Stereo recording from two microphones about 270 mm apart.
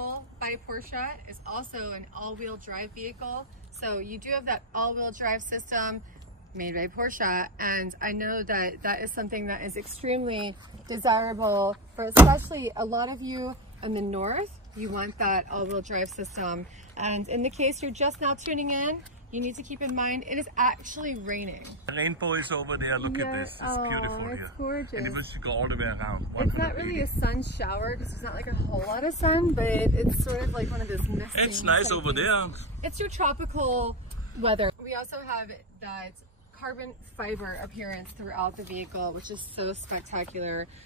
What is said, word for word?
by Porsche is also an all-wheel drive vehicle. So you do have that all-wheel drive system made by Porsche, and I know that that is something that is extremely desirable for especially a lot of you in the north. You want that all-wheel drive system, and in the case you're just now tuning in, you need to keep in mind it is actually raining. The rainbow is over there. Look yeah. at this. It's oh, beautiful it's here. Gorgeous. And it will go all the way around. One it's not really a sun shower because it's not like a whole lot of sun, but it, it's sort of like one of those misting. It's nice over there. It's your tropical weather. We also have that carbon fiber appearance throughout the vehicle, which is so spectacular.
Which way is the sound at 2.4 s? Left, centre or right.
Right.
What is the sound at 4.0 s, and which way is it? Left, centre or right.
Speech, right.